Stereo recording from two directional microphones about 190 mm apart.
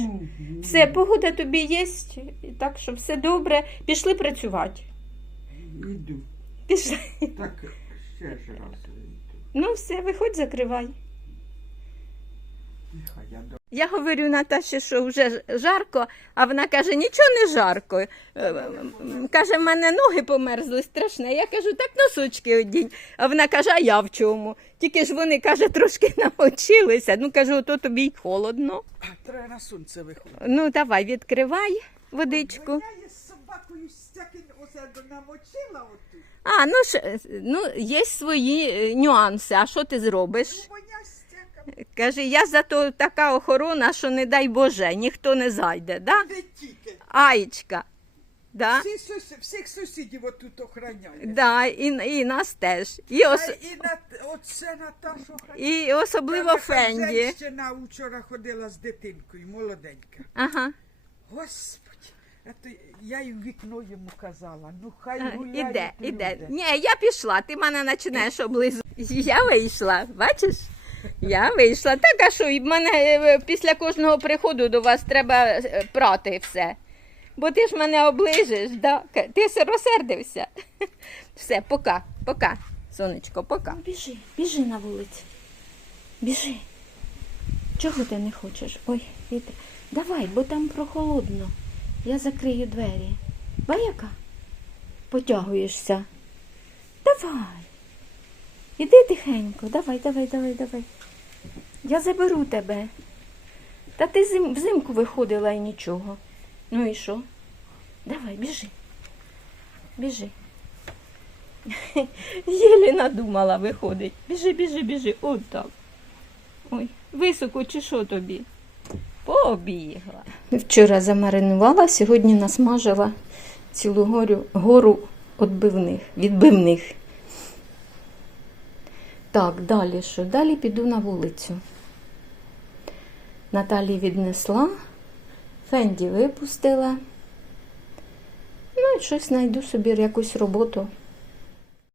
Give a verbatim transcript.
Угу. Все, погода тобі є, так що все добре. Пішли працювати. Іду. Пішли. Так, ще ж раз. Ну все, виходь, закривай. Я, я говорю Наташі, що вже жарко, а вона каже, нічого не жарко. Каже, в мене ноги померзли страшно. Я кажу, так носочки одінь. А вона каже, а я в чому? Тільки ж вони, каже, трошки намочилися. Ну, кажу, ото тобі й холодно. Треба на сонце виходить. Ну, давай, відкривай водичку. Я з собакою стякін оце намочила отут. А, ну, ш... ну, є свої нюанси. А що ти зробиш? Каже, я зато така охорона, що не дай Боже, ніхто не зайде, да? Не тільки. Аєчка. Да? Всі сусід, всіх сусідів отут охороняють. Да, і, і нас теж. І, ос... і на, оце Наташу охороняє. І особливо Та, Фенді. Женщина вчора ходила з дитинкою, молоденька. Ага. Господи. Это я й в вікно йому казала, ну хай гуляють Іде, люди. Іде. Ні, я пішла, ти мене починаєш облизувати. Я вийшла, бачиш? Я вийшла. Так, а що, в мене після кожного приходу до вас треба прати все. Бо ти ж мене оближиш, да? Ти розсердився. Все, пока, пока, сонечко, пока. Біжи, біжи на вулицю. Біжи. Чого ти не хочеш? Ой, вітер. Давай, бо там прохолодно. Я закрию двері. Баяка? Потягуєшся. Давай. Іди тихенько. Давай, давай, давай, давай. Я заберу тебе. Та ти зим... взимку виходила і нічого. Ну і що? Давай, біжи. Біжи. Єлі надумала виходить. Біжи, біжи, біжи. От так. Ой, високо чи що тобі? Побігла. Вчора замаринувала, сьогодні насмажила цілу гору, гору відбивних, відбивних. Так, далі що? Далі піду на вулицю. Наталі віднесла, Фенді випустила. Ну і щось знайду собі, якусь роботу.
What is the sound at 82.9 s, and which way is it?
Speech, 15° left (ahead or behind).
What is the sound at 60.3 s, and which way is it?
A woman's voice, centre (ahead or behind).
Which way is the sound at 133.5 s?
10° right (ahead or behind).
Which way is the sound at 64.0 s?
5° left (ahead or behind).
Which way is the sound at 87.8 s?
5° left (ahead or behind).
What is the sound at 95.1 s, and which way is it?
A woman's voice, 5° left (ahead or behind).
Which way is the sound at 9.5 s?
5° left (ahead or behind).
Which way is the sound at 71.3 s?
10° left (ahead or behind).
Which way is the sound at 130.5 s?
5° left (ahead or behind).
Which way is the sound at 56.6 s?
15° left (ahead or behind).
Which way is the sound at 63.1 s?
45° left (ahead or behind).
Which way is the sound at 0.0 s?
10° left (ahead or behind).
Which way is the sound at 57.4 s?
55° left (ahead or behind).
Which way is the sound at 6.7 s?
Centre (ahead or behind).